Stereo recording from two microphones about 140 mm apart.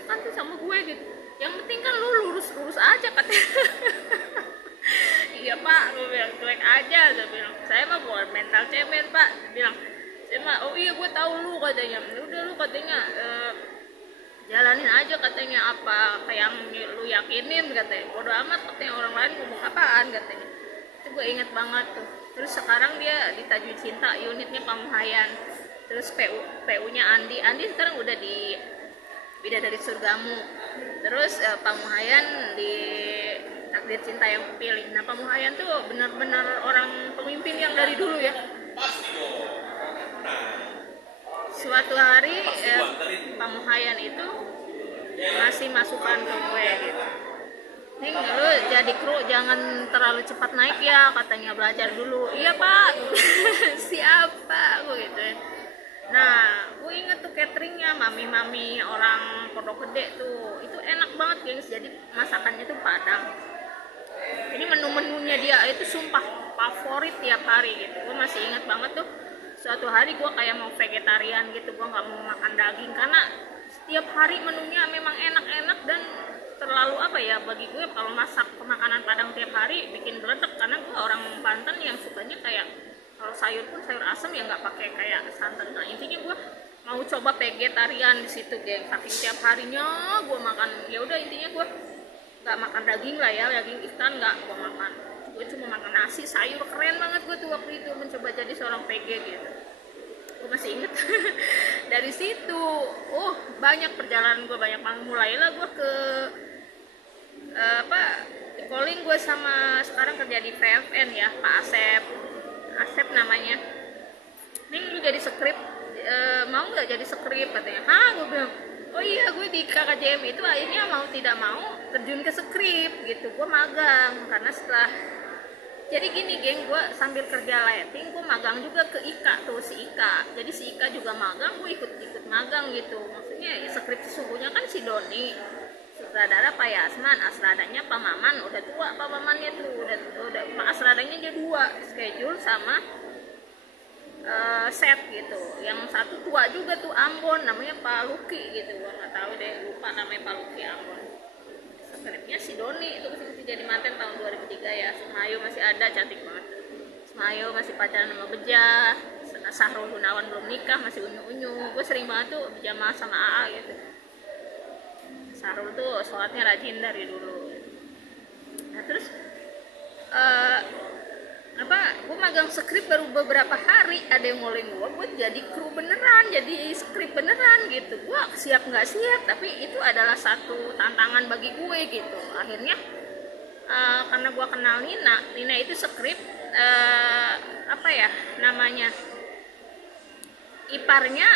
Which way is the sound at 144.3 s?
15° left (ahead or behind).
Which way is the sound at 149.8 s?
5° left (ahead or behind).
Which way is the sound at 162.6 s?
15° left (ahead or behind).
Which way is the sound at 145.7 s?
15° left (ahead or behind).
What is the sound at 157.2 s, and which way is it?
A man's voice, 20° left (ahead or behind).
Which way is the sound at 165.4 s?
15° left (ahead or behind).